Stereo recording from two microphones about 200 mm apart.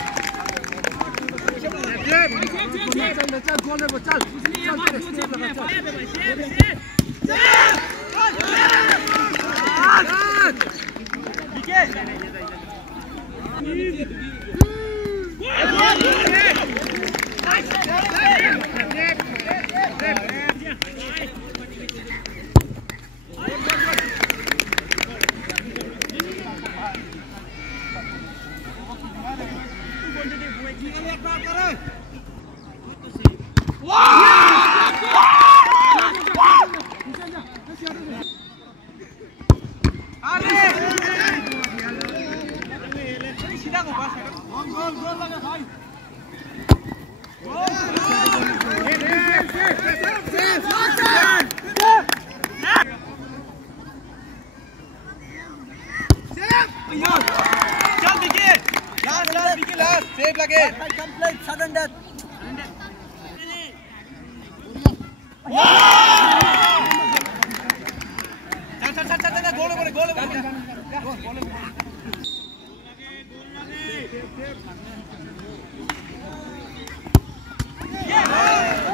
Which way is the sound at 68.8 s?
35° right (ahead or behind).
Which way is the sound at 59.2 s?
40° right (ahead or behind).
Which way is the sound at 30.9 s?
30° left (ahead or behind).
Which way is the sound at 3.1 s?
35° left (ahead or behind).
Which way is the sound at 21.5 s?
35° left (ahead or behind).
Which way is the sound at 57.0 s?
30° right (ahead or behind).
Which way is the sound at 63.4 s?
50° left (ahead or behind).